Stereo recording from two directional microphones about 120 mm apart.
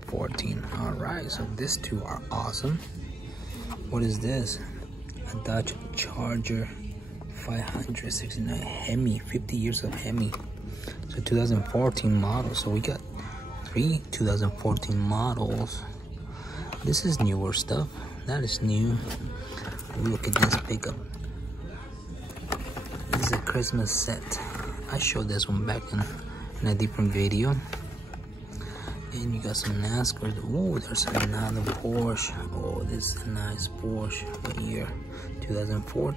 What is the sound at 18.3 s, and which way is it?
Speech, 45° left (ahead or behind).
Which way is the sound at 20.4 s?
25° left (ahead or behind).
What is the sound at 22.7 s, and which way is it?
Speech, 20° left (ahead or behind).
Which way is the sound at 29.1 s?
30° left (ahead or behind).